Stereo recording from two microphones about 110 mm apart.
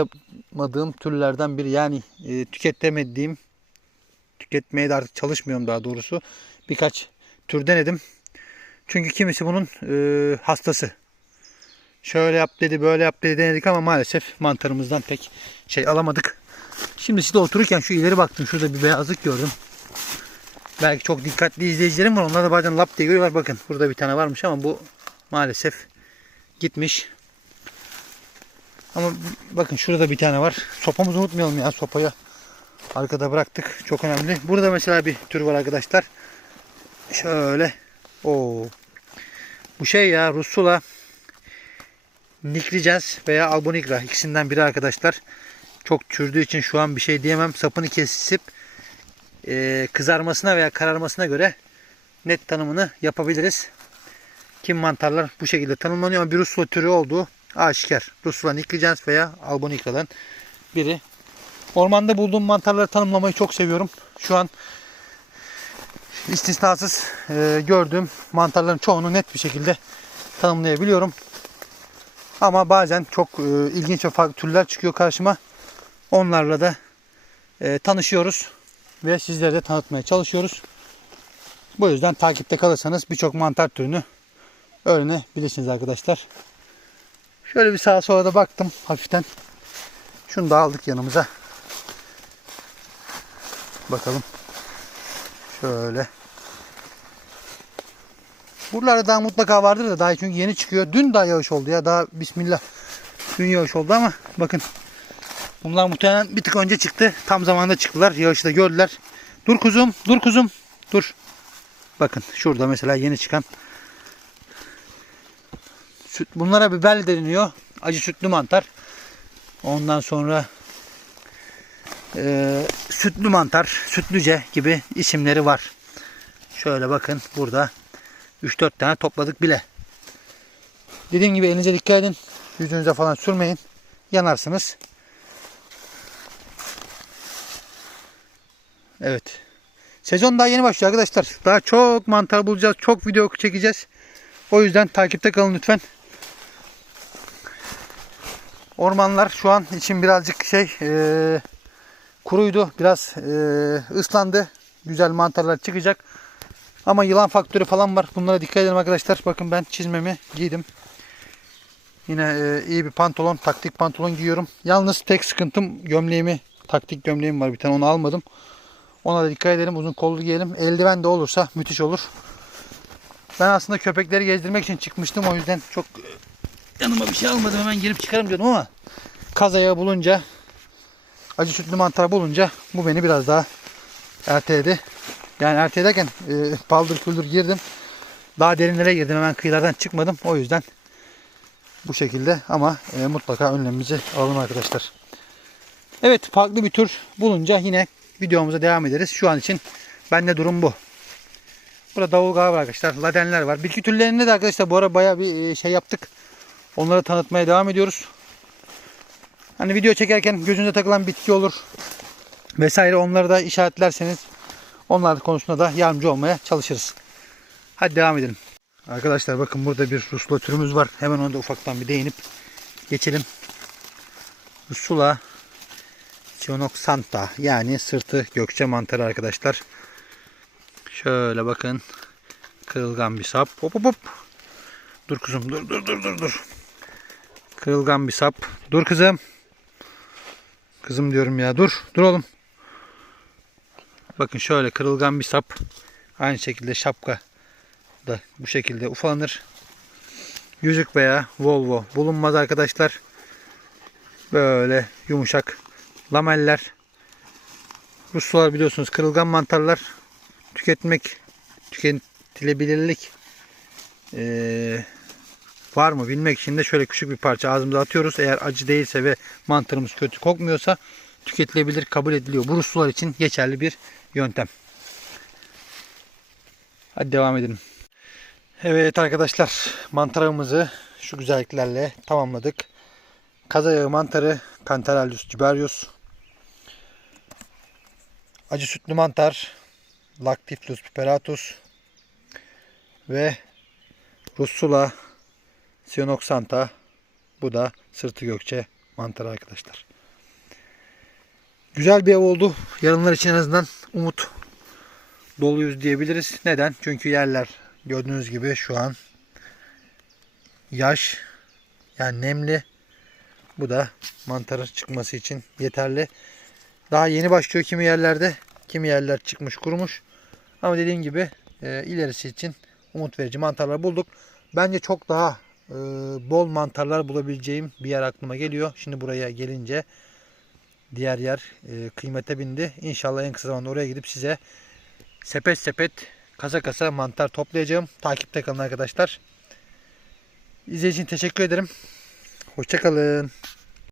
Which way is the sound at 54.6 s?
15° left (ahead or behind).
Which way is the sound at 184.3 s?
25° left (ahead or behind).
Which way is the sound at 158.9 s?
20° left (ahead or behind).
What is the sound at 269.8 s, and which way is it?
Speech, 70° left (ahead or behind).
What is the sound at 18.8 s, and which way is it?
Speech, 35° left (ahead or behind).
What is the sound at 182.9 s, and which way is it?
Speech, 35° left (ahead or behind).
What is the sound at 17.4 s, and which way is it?
Speech, 30° left (ahead or behind).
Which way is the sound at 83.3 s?
20° left (ahead or behind).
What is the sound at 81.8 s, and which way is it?
Speech, 90° left.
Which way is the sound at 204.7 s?
10° left (ahead or behind).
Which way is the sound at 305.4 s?
15° left (ahead or behind).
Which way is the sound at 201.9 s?
20° left (ahead or behind).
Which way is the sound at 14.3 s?
70° left (ahead or behind).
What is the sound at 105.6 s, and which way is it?
Speech, 55° left (ahead or behind).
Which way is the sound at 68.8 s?
50° left (ahead or behind).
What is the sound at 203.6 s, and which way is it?
Speech, 20° left (ahead or behind).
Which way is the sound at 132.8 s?
25° left (ahead or behind).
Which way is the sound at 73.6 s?
35° left (ahead or behind).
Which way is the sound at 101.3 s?
25° left (ahead or behind).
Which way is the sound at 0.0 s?
15° right (ahead or behind).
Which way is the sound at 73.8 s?
15° left (ahead or behind).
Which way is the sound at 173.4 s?
30° left (ahead or behind).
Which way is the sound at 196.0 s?
60° left (ahead or behind).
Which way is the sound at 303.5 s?
40° left (ahead or behind).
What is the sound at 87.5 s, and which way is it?
Speech, 50° left (ahead or behind).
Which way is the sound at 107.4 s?
40° left (ahead or behind).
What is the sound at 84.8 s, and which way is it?
Speech, 45° left (ahead or behind).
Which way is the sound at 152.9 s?
20° left (ahead or behind).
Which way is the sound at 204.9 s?
35° left (ahead or behind).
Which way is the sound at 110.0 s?
70° left (ahead or behind).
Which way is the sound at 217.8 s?
10° left (ahead or behind).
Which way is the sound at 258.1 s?
30° left (ahead or behind).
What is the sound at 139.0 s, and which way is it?
Speech, 45° left (ahead or behind).